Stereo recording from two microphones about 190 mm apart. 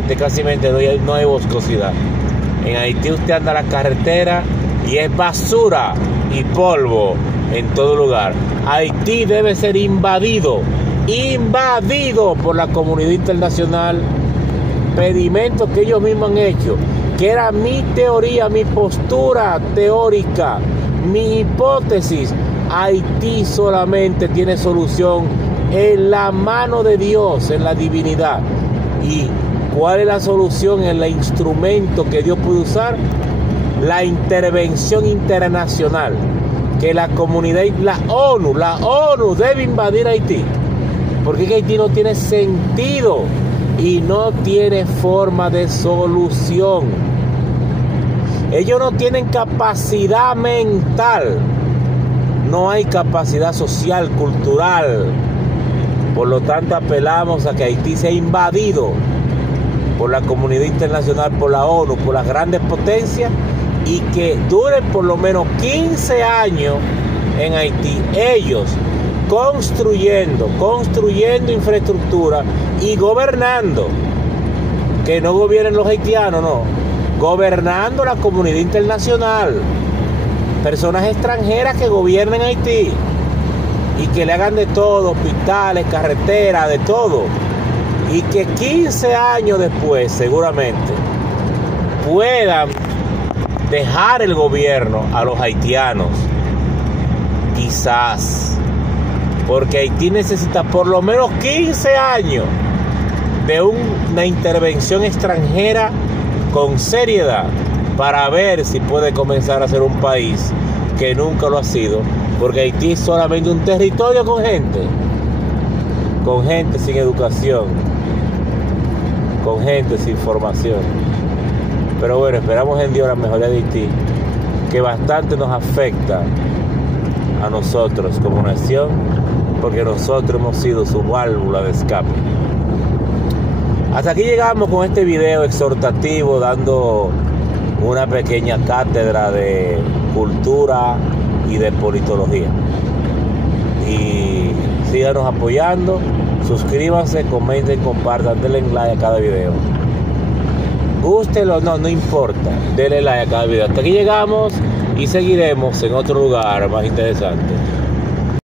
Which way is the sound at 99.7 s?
10° left (ahead or behind).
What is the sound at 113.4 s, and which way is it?
Speech, 20° right (ahead or behind).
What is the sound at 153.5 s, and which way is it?
Speech, centre (ahead or behind).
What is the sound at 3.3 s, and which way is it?
Speech, 10° left (ahead or behind).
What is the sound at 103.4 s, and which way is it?
Speech, 10° left (ahead or behind).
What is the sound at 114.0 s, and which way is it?
Speech, 5° right (ahead or behind).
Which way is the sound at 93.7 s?
10° left (ahead or behind).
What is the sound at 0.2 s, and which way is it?
Speech, 10° left (ahead or behind).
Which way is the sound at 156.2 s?
Centre (ahead or behind).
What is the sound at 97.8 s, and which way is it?
Speech, 10° left (ahead or behind).